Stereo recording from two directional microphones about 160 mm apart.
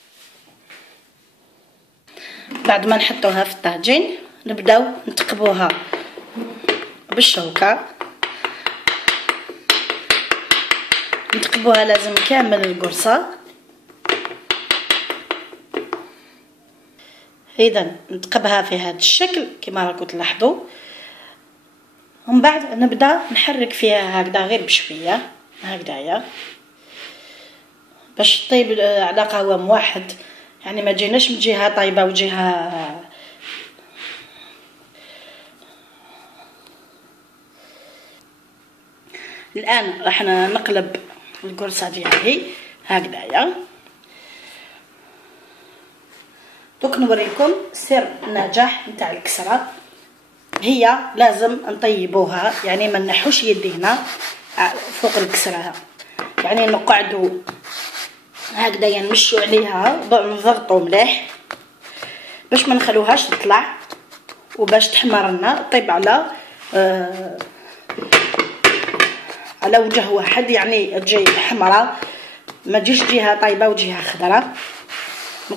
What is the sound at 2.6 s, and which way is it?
Speech, centre (ahead or behind).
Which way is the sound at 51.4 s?
10° left (ahead or behind).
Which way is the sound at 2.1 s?
Centre (ahead or behind).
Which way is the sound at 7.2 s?
Centre (ahead or behind).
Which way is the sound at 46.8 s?
15° right (ahead or behind).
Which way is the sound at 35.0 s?
5° left (ahead or behind).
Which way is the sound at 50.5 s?
5° right (ahead or behind).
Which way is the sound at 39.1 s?
10° left (ahead or behind).